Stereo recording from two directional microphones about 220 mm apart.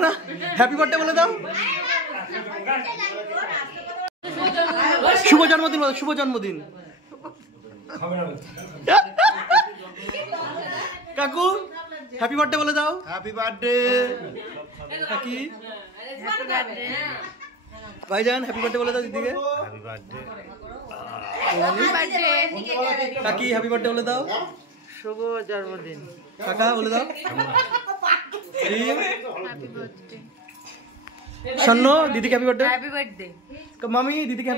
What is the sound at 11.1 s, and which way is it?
Speech, centre (ahead or behind).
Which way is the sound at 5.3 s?
5° right (ahead or behind).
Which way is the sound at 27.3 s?
45° right (ahead or behind).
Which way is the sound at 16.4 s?
15° right (ahead or behind).